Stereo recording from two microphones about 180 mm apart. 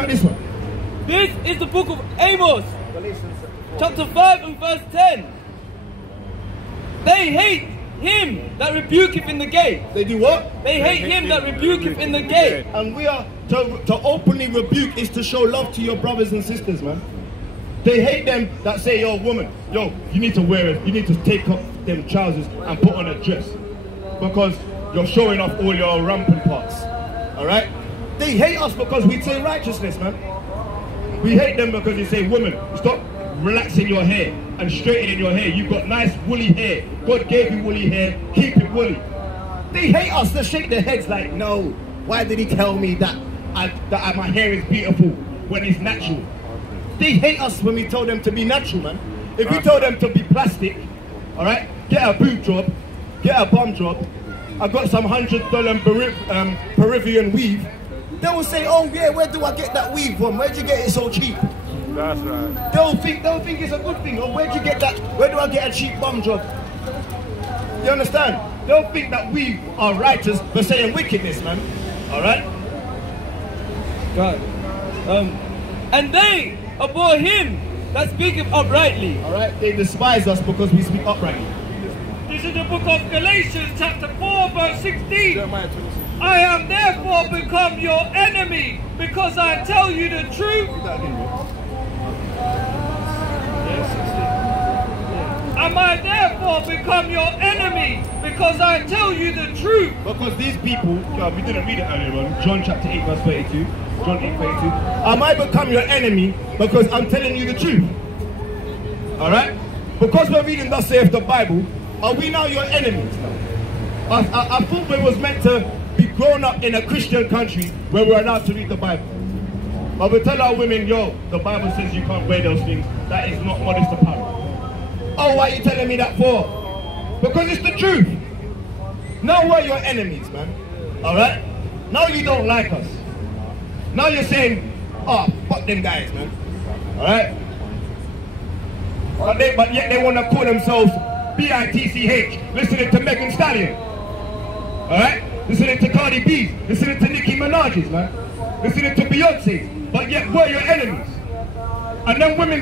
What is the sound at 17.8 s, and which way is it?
A man's voice, 45° right (ahead or behind).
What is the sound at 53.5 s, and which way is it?
A man's voice, 45° right (ahead or behind).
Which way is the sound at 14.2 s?
20° right (ahead or behind).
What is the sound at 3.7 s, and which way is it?
A man's voice, 30° right (ahead or behind).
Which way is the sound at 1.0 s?
35° right (ahead or behind).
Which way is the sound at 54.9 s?
45° right (ahead or behind).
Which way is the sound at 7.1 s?
35° right (ahead or behind).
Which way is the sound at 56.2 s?
15° right (ahead or behind).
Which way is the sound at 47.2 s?
15° right (ahead or behind).